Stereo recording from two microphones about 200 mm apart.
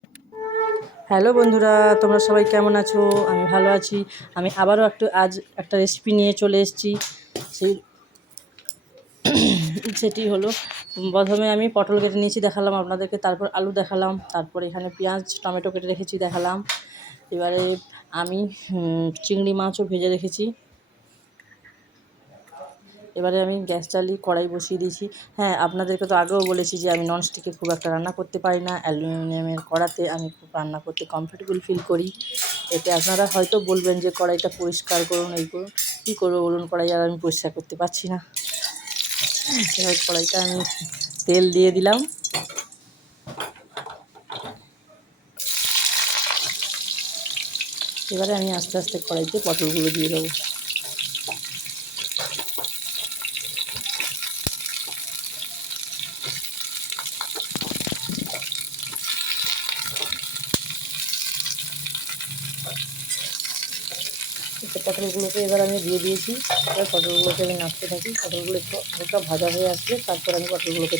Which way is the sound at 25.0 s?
15° right (ahead or behind).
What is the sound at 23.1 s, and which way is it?
Speech, 15° right (ahead or behind).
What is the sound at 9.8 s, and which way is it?
Speech, 10° right (ahead or behind).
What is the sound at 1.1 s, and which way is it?
Speech, 20° right (ahead or behind).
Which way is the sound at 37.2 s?
15° left (ahead or behind).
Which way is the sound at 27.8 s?
15° right (ahead or behind).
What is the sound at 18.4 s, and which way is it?
Speech, 20° right (ahead or behind).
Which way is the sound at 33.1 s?
10° right (ahead or behind).